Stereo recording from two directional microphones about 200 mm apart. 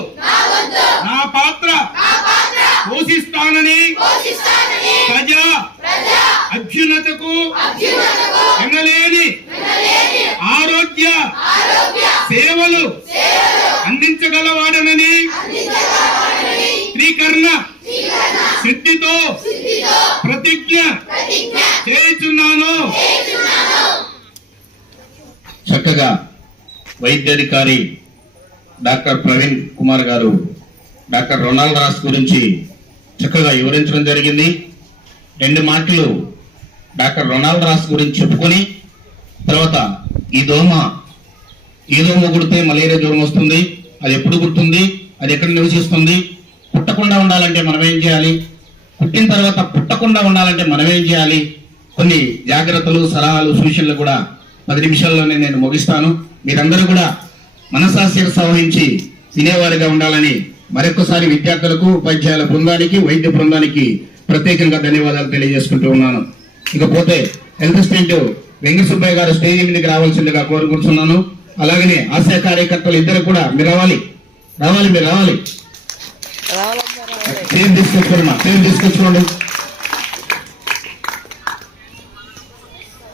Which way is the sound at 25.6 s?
20° left (ahead or behind).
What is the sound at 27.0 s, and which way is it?
A man's voice, 10° right (ahead or behind).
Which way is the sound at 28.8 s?
20° left (ahead or behind).